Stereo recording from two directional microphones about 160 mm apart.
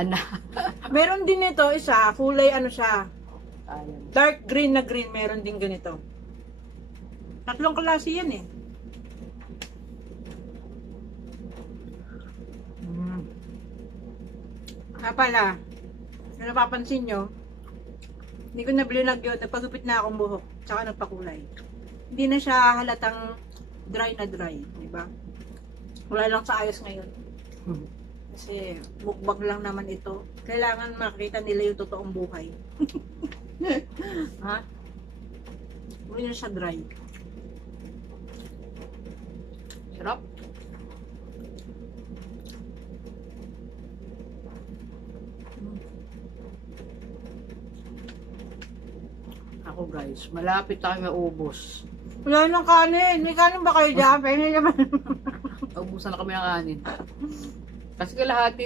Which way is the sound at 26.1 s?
15° left (ahead or behind).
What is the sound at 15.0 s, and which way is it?
A man's voice, 15° left (ahead or behind).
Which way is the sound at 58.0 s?
10° right (ahead or behind).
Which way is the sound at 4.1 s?
25° left (ahead or behind).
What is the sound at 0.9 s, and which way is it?
Speech, 25° left (ahead or behind).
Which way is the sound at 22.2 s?
15° left (ahead or behind).